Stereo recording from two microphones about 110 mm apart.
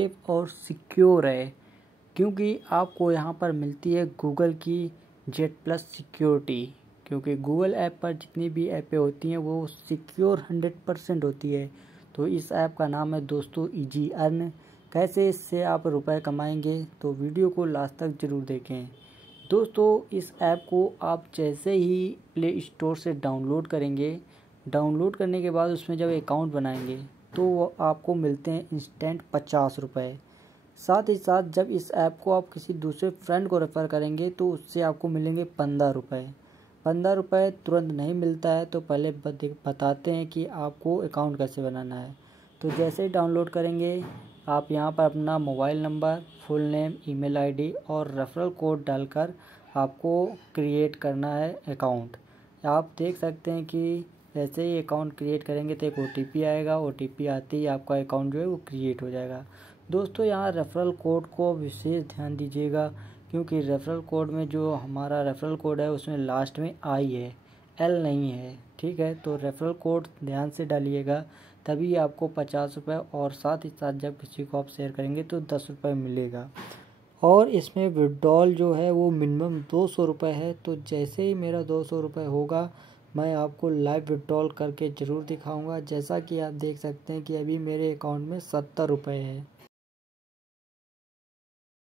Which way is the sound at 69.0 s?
15° right (ahead or behind).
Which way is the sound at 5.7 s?
25° right (ahead or behind).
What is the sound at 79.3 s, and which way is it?
Speech, 35° right (ahead or behind).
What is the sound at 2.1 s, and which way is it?
Speech, centre (ahead or behind).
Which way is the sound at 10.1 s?
40° right (ahead or behind).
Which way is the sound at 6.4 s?
10° right (ahead or behind).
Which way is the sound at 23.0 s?
5° right (ahead or behind).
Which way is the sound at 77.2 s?
50° right (ahead or behind).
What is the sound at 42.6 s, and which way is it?
Speech, 25° right (ahead or behind).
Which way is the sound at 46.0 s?
5° right (ahead or behind).